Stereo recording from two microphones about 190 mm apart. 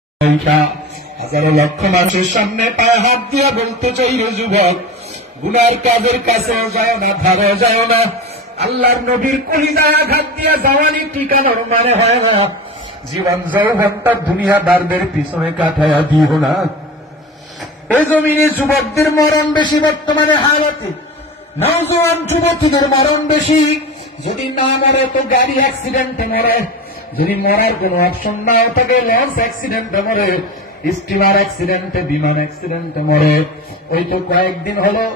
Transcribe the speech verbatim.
হাজারো লক্ষ মানুষের সামনে পায়ে হাত দিয়া বলতে চাই রে যুবক, গুনার কাজের কাছেও যায় না, ধারে যায় না। আল্লাহর নবীর কলিজায় আঘাত দিয়া জাওয়ানি টিকানোর মানে হয় না। জীবন যৌবনটা দুনিয়াদারদের পিছনে কাটাইয়া দিও না। এই জমিনে যুবকদের মরণ বেশি বর্তমানে হালতে, নওজোয়ান যুবতীদের মরণ বেশি। যদি না মরে তো গাড়ি অ্যাক্সিডেন্টে মরে, যদি মরার কোন অপশন নাও থাকে লঞ্চ অ্যাক্সিডেন্টে মরে, স্টিমার অ্যাক্সিডেন্টে, বিমান অ্যাক্সিডেন্টে মরে। ওই তো কয়েকদিন হলো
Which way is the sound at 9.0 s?
45° right (ahead or behind).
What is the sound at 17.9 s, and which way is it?
A man's voice, 10° left (ahead or behind).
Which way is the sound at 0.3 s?
40° right (ahead or behind).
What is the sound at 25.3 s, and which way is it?
Speech, 45° left (ahead or behind).